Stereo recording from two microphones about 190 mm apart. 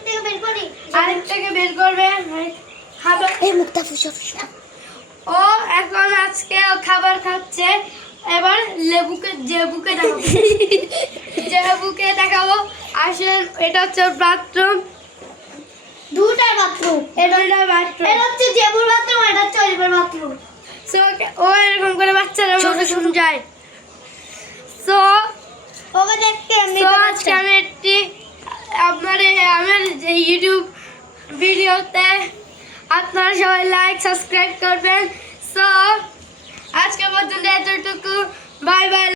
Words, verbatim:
আরেক থেকে বের করবে খাবার। এই মুখটা ফুসো ফুসো। ও এখন আজকে খাবার খাচ্ছে। এবার লেবুকে জেবুকে দেখাবো জেবুকে দেখাবো আসেন। এটা হচ্ছে বাথরুম, দুটা বাথরুম। এটা বাথরুম, এটা হচ্ছে জেবুর বাথরুম, এটা হচ্ছে অলিভের বাথরুম। সো ও এরকম করে বাচ্চারা ওয়াশরুম যায়। সো ওকে দেখতে আমি তো আজকে আমি একটি আপনার আমার ইউটিউব ভিডিওতে আপনারা সবাই লাইক সাবস্ক্রাইব করবেন। সো আজকে পর্যন্ত এতটুকু। Bye bye.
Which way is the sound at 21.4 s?
5° right (ahead or behind).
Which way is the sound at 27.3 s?
Centre (ahead or behind).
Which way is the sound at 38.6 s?
10° right (ahead or behind).